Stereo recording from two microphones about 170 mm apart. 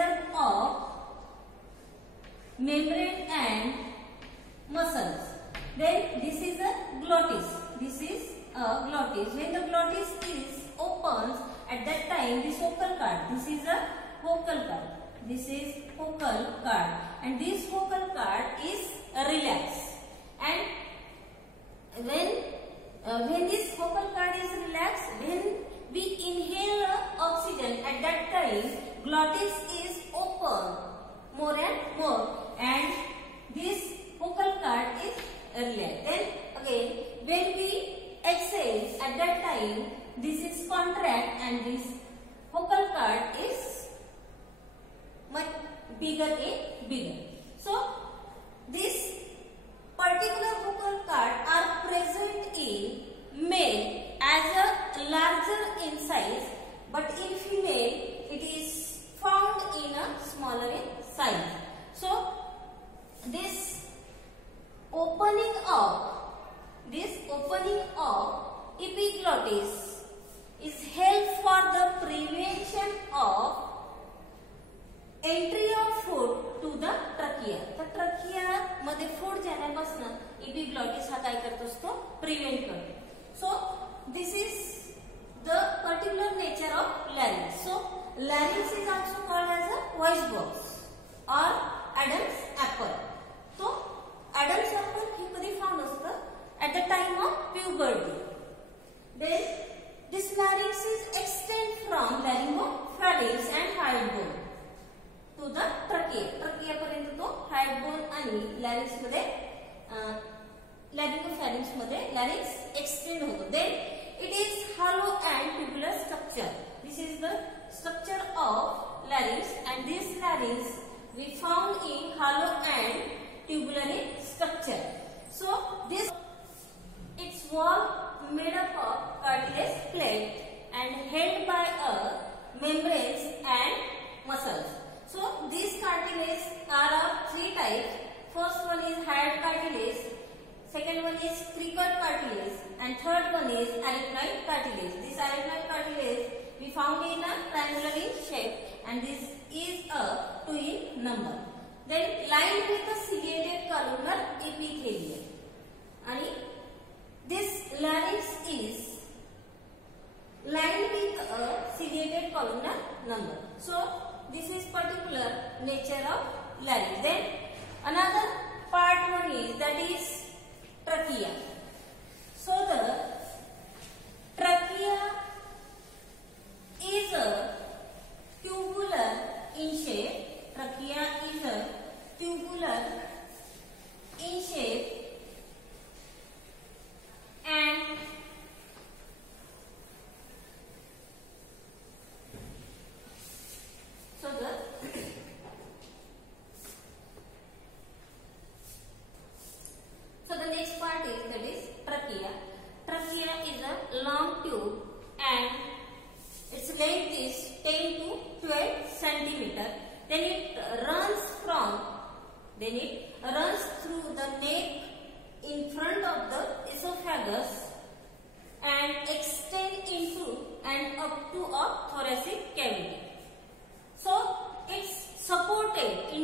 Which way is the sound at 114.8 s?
15° right (ahead or behind).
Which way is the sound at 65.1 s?
Centre (ahead or behind).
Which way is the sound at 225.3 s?
10° right (ahead or behind).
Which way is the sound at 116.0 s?
10° right (ahead or behind).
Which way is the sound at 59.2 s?
20° right (ahead or behind).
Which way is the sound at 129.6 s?
15° right (ahead or behind).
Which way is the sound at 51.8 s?
20° right (ahead or behind).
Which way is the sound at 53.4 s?
Centre (ahead or behind).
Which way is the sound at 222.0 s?
10° right (ahead or behind).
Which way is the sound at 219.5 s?
20° right (ahead or behind).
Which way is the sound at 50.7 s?
20° right (ahead or behind).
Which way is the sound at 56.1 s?
15° right (ahead or behind).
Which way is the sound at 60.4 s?
15° right (ahead or behind).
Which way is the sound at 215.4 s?
15° right (ahead or behind).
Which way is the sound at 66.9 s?
Centre (ahead or behind).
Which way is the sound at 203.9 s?
10° right (ahead or behind).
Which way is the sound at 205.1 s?
5° right (ahead or behind).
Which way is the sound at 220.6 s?
Centre (ahead or behind).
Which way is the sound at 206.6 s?
20° right (ahead or behind).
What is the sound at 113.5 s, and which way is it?
Speech, 20° right (ahead or behind).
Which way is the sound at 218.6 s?
15° right (ahead or behind).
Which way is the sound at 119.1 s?
Centre (ahead or behind).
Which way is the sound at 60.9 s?
10° right (ahead or behind).